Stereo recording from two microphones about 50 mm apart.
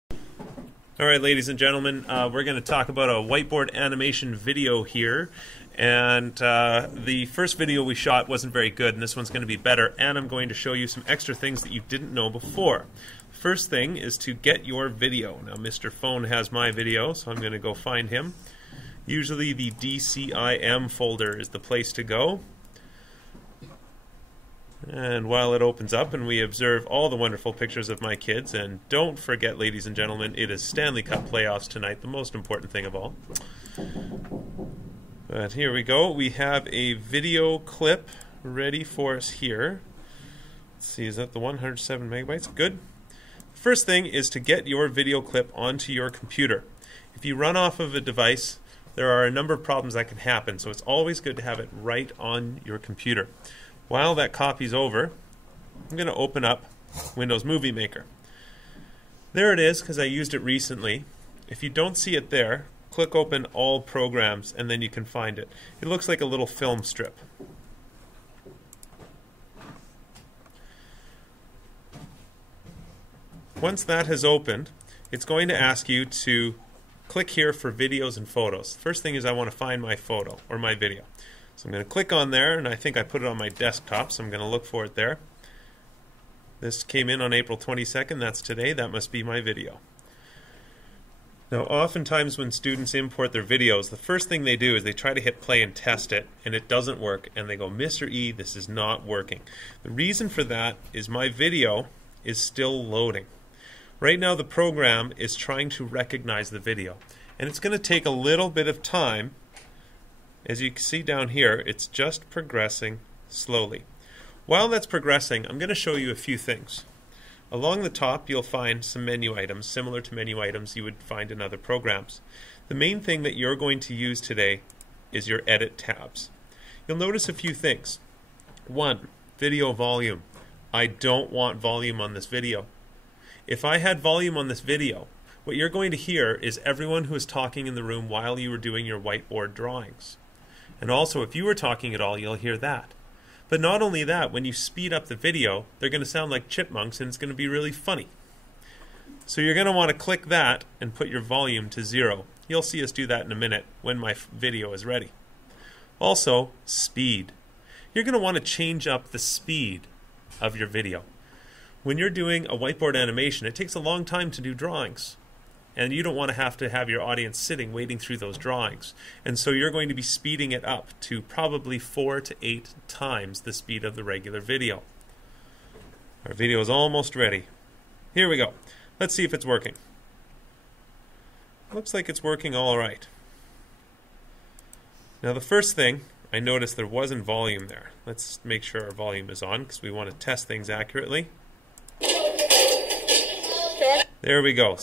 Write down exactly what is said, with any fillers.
Alright, ladies and gentlemen, uh, we're going to talk about a whiteboard animation video here. And uh, the first video we shot wasn't very good, and this one's going to be better. And I'm going to show you some extra things that you didn't know before. First thing is to get your video. Now, Mister Phone has my video, so I'm going to go find him. Usually the D C I M folder is the place to go. And while it opens up and we observe all the wonderful pictures of my kids, and don't forget, ladies and gentlemen, it is Stanley Cup playoffs tonight, the most important thing of all. But here we go. We have a video clip ready for us here. Let's see, is that the one hundred seven megabytes? Good. First thing is to get your video clip onto your computer. If you run off of a device, there are a number of problems that can happen, so it's always good to have it right on your computer. While that copies over, I'm going to open up Windows Movie Maker. There it is, because I used it recently. If you don't see it there, click open All Programs, and then you can find it. It looks like a little film strip. Once that has opened, it's going to ask you to click here for videos and photos. First thing is I want to find my photo or my video. So I'm going to click on there, and I think I put it on my desktop, so I'm going to look for it there. This came in on April twenty-second, that's today, that must be my video. Now, oftentimes when students import their videos, the first thing they do is they try to hit play and test it, and it doesn't work, and they go, Mister E, this is not working. The reason for that is my video is still loading. Right now the program is trying to recognize the video, and it's going to take a little bit of time. As you can see down here, it's just progressing slowly. While that's progressing, I'm going to show you a few things. Along the top, you'll find some menu items, similar to menu items you would find in other programs. The main thing that you're going to use today is your Edit tabs. You'll notice a few things. One, video volume. I don't want volume on this video. If I had volume on this video, what you're going to hear is everyone who is talking in the room while you were doing your whiteboard drawings. And also, if you were talking at all, you'll hear that. But not only that, when you speed up the video, they're going to sound like chipmunks, and it's going to be really funny. So you're going to want to click that and put your volume to zero. You'll see us do that in a minute when my video is ready. Also, speed. You're going to want to change up the speed of your video. When you're doing a whiteboard animation, it takes a long time to do drawings. And you don't want to have to have your audience sitting waiting through those drawings. And so you're going to be speeding it up to probably four to eight times the speed of the regular video. Our video is almost ready. Here we go. Let's see if it's working. Looks like it's working all right. Now the first thing, I noticed there wasn't volume there. Let's make sure our volume is on because we want to test things accurately. There we go.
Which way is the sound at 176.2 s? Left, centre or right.
Centre.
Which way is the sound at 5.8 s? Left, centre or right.
Centre.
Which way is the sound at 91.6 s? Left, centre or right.
Centre.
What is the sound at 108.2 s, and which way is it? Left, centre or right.
Speech, centre.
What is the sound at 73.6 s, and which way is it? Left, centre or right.
Speech, centre.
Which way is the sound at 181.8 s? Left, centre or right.
Centre.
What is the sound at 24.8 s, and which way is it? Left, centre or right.
Speech, centre.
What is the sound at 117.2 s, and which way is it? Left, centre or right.
Speech, centre.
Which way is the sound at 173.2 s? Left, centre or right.
Centre.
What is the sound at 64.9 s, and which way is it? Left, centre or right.
Speech, centre.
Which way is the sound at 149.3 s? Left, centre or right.
Centre.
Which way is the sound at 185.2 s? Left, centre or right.
Centre.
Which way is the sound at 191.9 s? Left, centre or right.
Right.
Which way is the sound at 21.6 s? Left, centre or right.
Centre.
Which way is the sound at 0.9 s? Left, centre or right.
Centre.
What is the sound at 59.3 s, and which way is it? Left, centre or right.
A man's voice, centre.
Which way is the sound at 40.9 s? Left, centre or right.
Centre.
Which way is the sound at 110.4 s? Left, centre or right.
Centre.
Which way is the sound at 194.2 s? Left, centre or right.
Centre.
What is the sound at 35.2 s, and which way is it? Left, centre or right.
Speech, centre.